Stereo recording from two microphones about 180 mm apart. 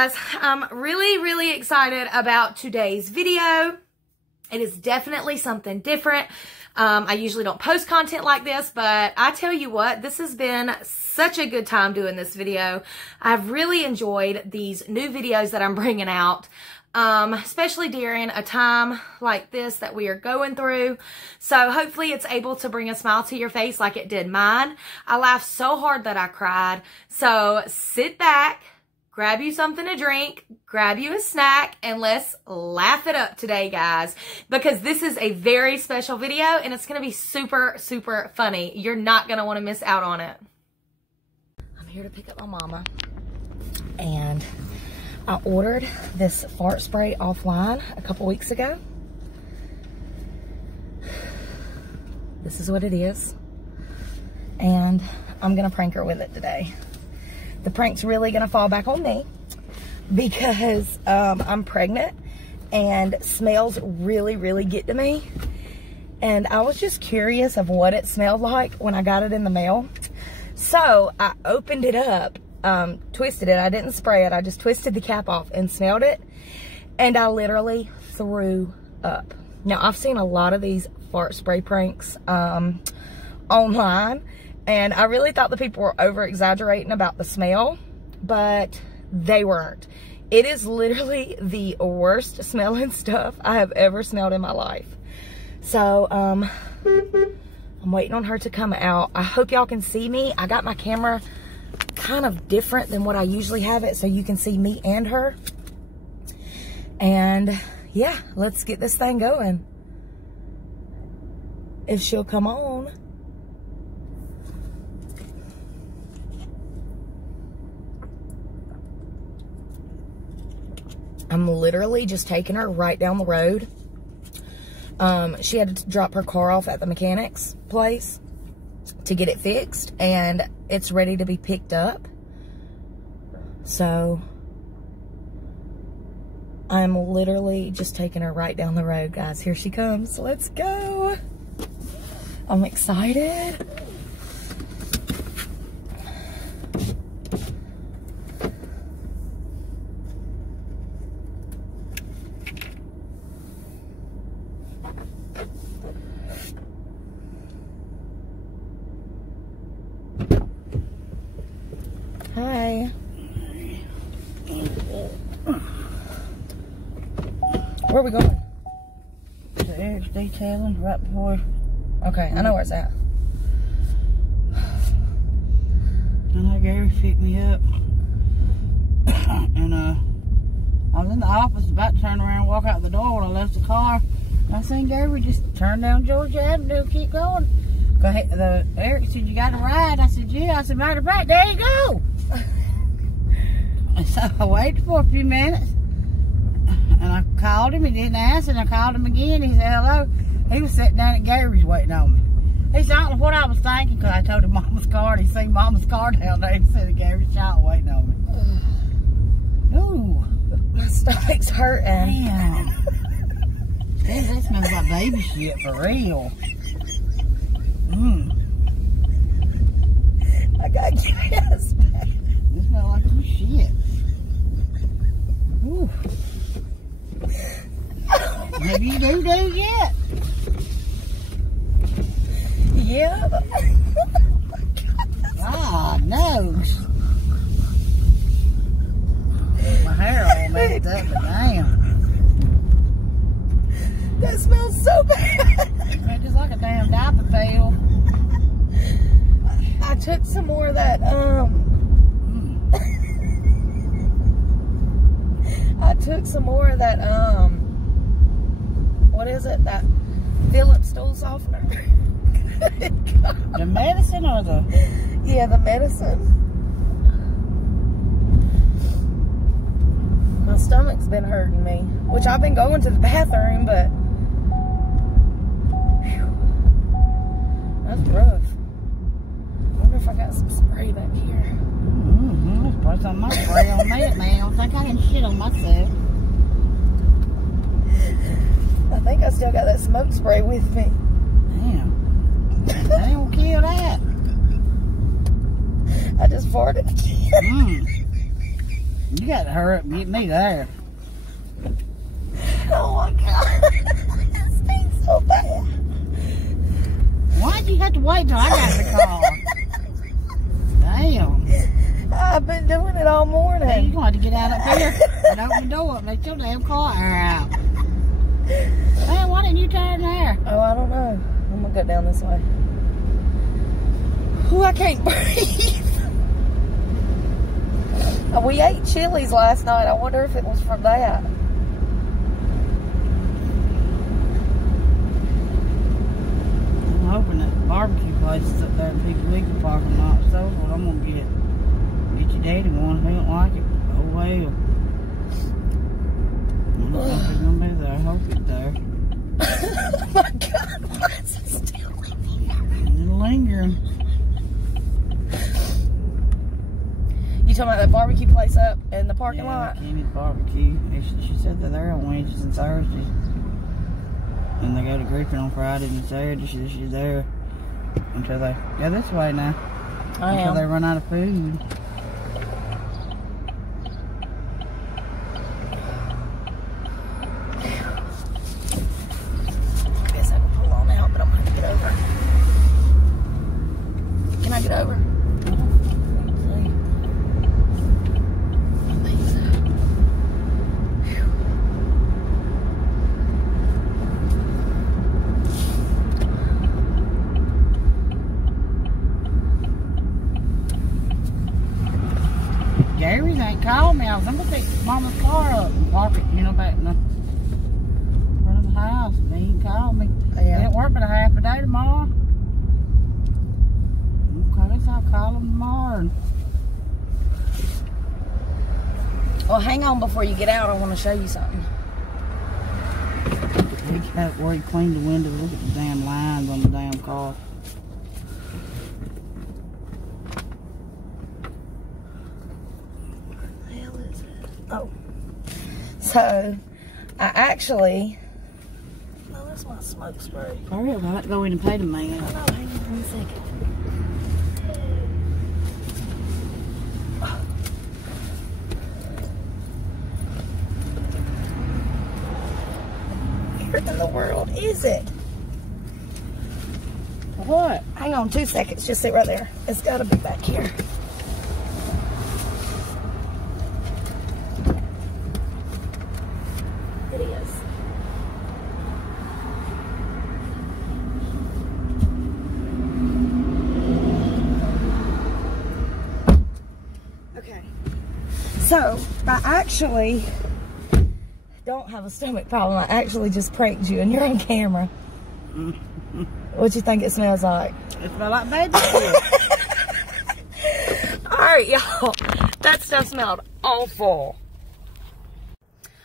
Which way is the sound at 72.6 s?
10° left (ahead or behind).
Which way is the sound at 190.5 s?
15° right (ahead or behind).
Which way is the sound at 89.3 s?
10° left (ahead or behind).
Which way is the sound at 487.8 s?
10° right (ahead or behind).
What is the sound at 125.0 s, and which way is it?
Speech, 15° left (ahead or behind).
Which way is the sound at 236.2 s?
15° right (ahead or behind).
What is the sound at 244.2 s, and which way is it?
Music, 15° left (ahead or behind).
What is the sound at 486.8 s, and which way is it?
Speech, 15° left (ahead or behind).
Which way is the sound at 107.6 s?
15° left (ahead or behind).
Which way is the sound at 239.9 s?
15° right (ahead or behind).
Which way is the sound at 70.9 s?
10° left (ahead or behind).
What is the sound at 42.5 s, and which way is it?
Speech, 15° left (ahead or behind).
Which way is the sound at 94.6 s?
10° left (ahead or behind).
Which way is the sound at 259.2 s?
20° left (ahead or behind).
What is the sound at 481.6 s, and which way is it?
Speech, 15° left (ahead or behind).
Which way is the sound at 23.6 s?
5° right (ahead or behind).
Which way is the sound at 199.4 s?
15° right (ahead or behind).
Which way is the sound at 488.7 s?
15° left (ahead or behind).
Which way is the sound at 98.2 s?
10° left (ahead or behind).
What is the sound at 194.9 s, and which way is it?
Speech, 15° right (ahead or behind).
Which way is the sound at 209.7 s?
10° right (ahead or behind).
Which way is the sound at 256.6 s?
20° left (ahead or behind).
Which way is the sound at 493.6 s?
20° left (ahead or behind).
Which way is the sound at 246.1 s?
15° right (ahead or behind).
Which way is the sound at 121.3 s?
15° left (ahead or behind).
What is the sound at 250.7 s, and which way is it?
Speech, 20° left (ahead or behind).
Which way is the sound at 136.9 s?
15° left (ahead or behind).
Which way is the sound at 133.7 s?
15° left (ahead or behind).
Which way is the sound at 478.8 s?
25° left (ahead or behind).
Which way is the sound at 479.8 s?
45° left (ahead or behind).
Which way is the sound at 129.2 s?
15° left (ahead or behind).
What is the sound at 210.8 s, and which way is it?
A woman's voice, 20° left (ahead or behind).